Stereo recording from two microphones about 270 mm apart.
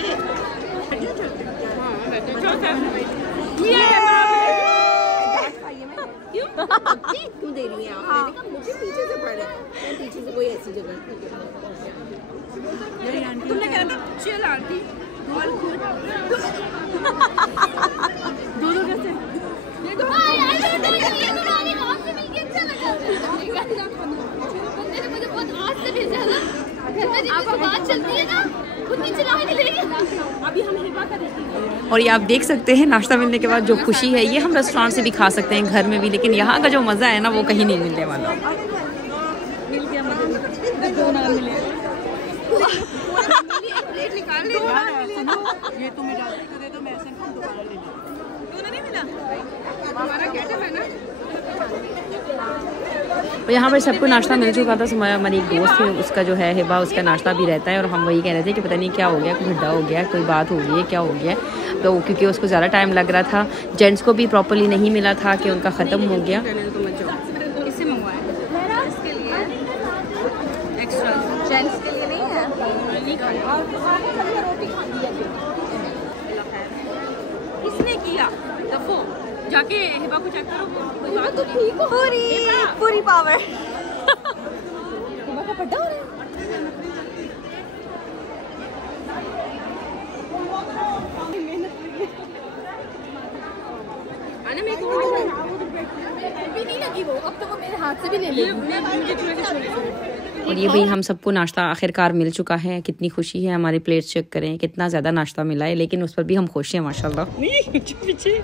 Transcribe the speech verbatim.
क्यों दे रही है आप? मैंने कहा मुझे पीछे से पड़े, मैं पीछे से कोई ऐसी जगह तुमने कहा था चिल आंटी ऑल गुड दोनों कैसे ये तो ये तुम्हारी आँख से मिलके अच्छा लगा तुमने मुझे बहुत आँख से भेजा ना घर में जब बात चलती है ना खुद ही चलाने के लिए अभी हम हिबा करेंगे। और ये आप देख सकते हैं नाश्ता मिलने के बाद जो खुशी है ये हम रेस्टोरेंट से भी खा सकते हैं घर में भी, लेकिन यहाँ का जो मज़ा है ना वो कहीं नहीं मिलने वाला। मिल गया मुझे दो नान मिले प्लेट निकाल ले ये तुम इजाजत करे तो मैं ऐसे दोबारा ले लूं। दोनों नहीं मिला हमारा क्या है ना। तो यहाँ पर सबको नाश्ता मिल चुका था। हमारी एक दोस्त है उसका जो है हिबा उसका नाश्ता भी रहता है और हम वही कह रहे थे कि पता नहीं क्या हो गया, कोई गड्ढा हो गया, कोई बात हो गई है, क्या हो गया। तो क्योंकि उसको ज़्यादा टाइम लग रहा था, जेंट्स को भी प्रॉपर्ली नहीं मिला था कि उनका ख़त्म हो गया। इससे मंगवाया इसके लिए एक्स्ट्रा, जेंट्स के लिए नहीं है। इसने किया दफो जाके हिबा को चेक करो कोई बात तो ठीक हो पूरी पूरी पावर हिबा का बड़ा हो रहा है। आने में भी नहीं लगी वो, अब तो वो मेरे हाथ से भी ले ले। और ये भाई हम सबको नाश्ता आखिरकार मिल चुका है। कितनी खुशी है, हमारे प्लेट चेक करें कितना ज़्यादा नाश्ता मिला है, लेकिन उस पर भी हम खुश हैं माशाल्लाह।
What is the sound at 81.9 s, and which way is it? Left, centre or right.
A woman's voice, centre.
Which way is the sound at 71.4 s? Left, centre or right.
Centre.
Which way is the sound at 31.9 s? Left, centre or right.
Centre.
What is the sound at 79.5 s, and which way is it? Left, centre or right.
Speech, left.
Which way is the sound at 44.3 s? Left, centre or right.
Left.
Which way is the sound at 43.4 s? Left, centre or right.
Left.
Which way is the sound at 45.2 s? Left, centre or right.
Left.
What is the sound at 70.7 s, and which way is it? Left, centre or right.
Chatter, left.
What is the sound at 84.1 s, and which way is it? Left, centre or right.
Chatter, centre.